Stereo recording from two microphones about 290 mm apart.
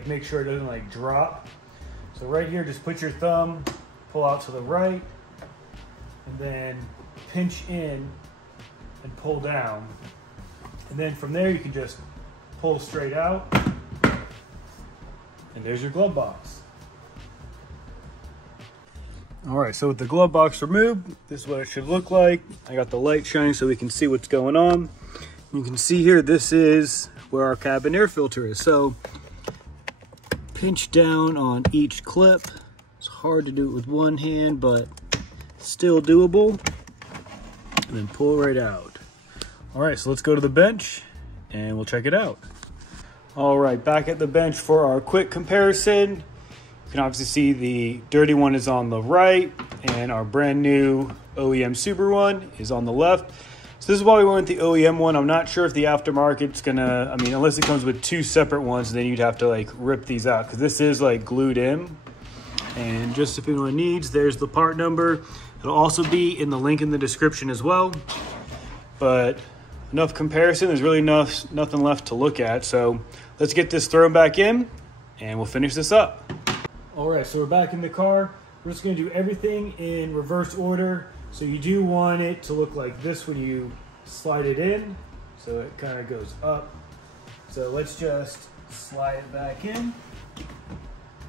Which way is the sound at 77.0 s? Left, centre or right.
Right.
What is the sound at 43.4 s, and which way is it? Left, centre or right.
Speech, centre.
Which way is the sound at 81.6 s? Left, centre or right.
Centre.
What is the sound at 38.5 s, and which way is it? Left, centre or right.
Speech, left.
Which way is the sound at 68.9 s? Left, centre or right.
Centre.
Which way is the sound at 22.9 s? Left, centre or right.
Centre.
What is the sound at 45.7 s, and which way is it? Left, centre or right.
A man's voice, centre.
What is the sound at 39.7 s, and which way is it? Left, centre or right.
Speech, centre.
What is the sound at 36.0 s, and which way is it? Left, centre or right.
Speech, centre.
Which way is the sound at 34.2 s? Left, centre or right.
Centre.